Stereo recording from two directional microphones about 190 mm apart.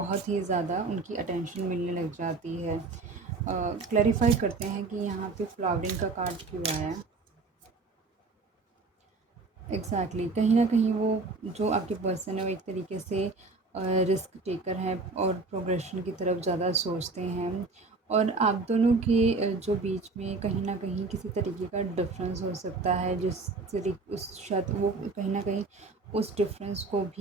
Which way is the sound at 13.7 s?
35° right (ahead or behind).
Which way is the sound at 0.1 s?
40° right (ahead or behind).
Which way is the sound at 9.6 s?
35° right (ahead or behind).